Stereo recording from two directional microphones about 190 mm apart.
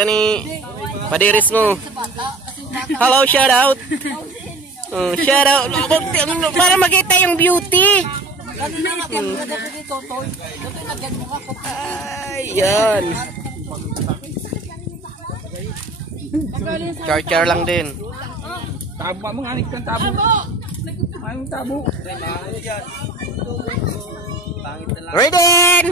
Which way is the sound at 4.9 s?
5° left (ahead or behind).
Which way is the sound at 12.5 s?
15° left (ahead or behind).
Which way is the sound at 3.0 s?
10° left (ahead or behind).